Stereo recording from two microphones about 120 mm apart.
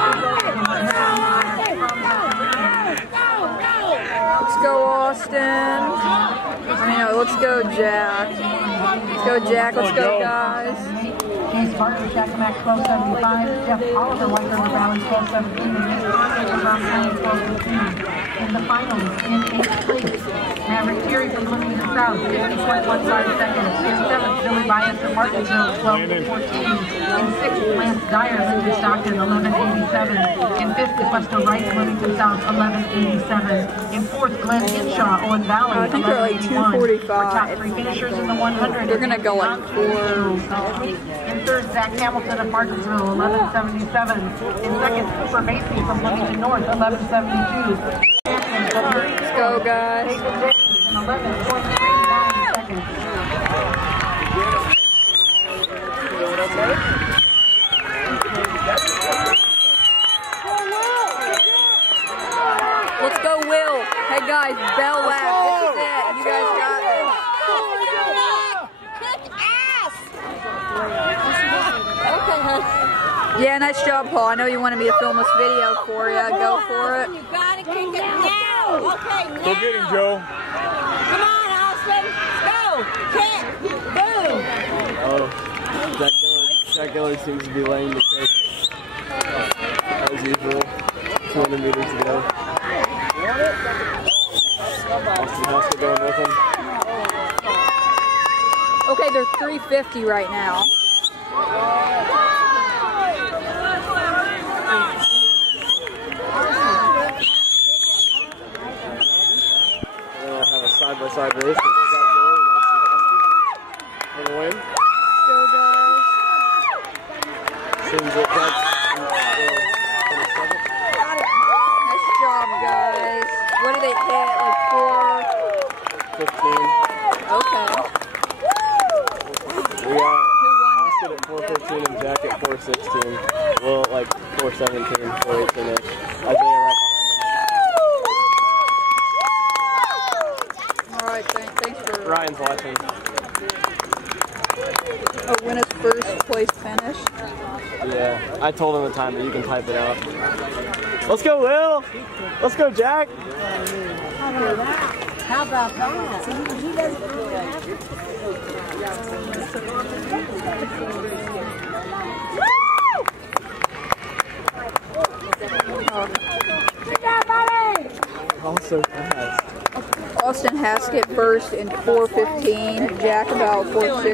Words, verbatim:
Let's go, Austin. I mean, no, let's go, Jack. Let's go, Jack. Let's go, guys. James Barton, Jack Mack, twelve seventy-five. Jeff Oliver, White River Valley, twelve seventeen. And Rob Ryan, twelve fifteen. In the finals, in eighth place, Maverick Terry from Bloomington South, fifty point one five seconds. In seventh, Billy Bias from Martinsville, twelve fourteen. In sixth, Lance Dyer, Lincoln Stockton, eleven eighty-seven. In fifth, Questo Wright, Bloomington South, eleven eighty-seven. In fourth, Glenn Hinshaw, Owen Valley, I think they're like two forty-five. Our top three finishers in the one hundred. They're gonna go like four. In third, Zach Hamilton of Martinsville, eleven seventy-seven. In second, Cooper Macy from Bloomington North, eleven seventy-two. Let's go, guys. eleven point three nine seconds. Let's go, Will. Hey, guys, bell lap. This is it. You guys got this. Kick ass. Okay, huh? Yeah, nice job, Paul. I know you wanted me to film this video for you. Go for it. You gotta kick it now. Okay, now. Go get him, Joe. Come on, Austin. Go. Kick. Boom. Oh, Zach Giller, Zach Giller seems to be laying the kick. As usual. two hundred meters to go. Austin has to go with him. Okay, they're three fifty right now. Side-by-side race. We'll win. Go, guys. Seems like that's nice job, guys. What did they hit? Like four fifteen. Okay. We got Austin at four fifteen and Jack at four sixteen. Well, like four seventeen, four eighteen-ish. Isaiah right behind them. Thanks for Ryan's watching. Oh, when his first place finish? Yeah, I told him the time, but you can type it out. Let's go, Will! Let's go, Jack! How about that? How about that? He doesn't really have it. Also fast. Austin Haskett first in four fifteen, Jack about four sixteen.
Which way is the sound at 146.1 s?
20° left (ahead or behind).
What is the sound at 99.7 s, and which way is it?
Speech, centre (ahead or behind).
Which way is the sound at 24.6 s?
5° left (ahead or behind).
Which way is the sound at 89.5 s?
35° left (ahead or behind).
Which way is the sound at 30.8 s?
5° right (ahead or behind).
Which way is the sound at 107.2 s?
20° left (ahead or behind).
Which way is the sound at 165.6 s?
15° left (ahead or behind).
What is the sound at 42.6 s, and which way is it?
Speech, 15° right (ahead or behind).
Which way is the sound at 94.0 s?
40° left (ahead or behind).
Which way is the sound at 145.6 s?
20° left (ahead or behind).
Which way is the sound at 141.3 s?
10° left (ahead or behind).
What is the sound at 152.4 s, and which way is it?
Speech, 30° right (ahead or behind).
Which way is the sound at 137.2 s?
15° left (ahead or behind).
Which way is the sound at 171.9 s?
30° right (ahead or behind).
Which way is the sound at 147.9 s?
30° right (ahead or behind).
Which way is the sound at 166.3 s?
15° left (ahead or behind).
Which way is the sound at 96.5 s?
35° left (ahead or behind).